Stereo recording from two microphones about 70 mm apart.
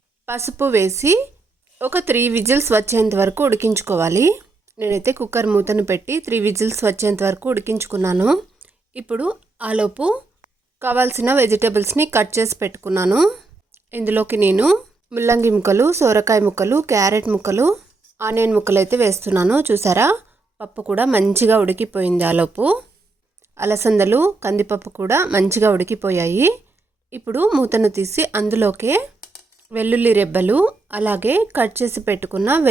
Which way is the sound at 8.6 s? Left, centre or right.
Right.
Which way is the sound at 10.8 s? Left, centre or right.
Right.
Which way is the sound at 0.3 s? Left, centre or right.
Right.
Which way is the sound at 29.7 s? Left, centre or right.
Right.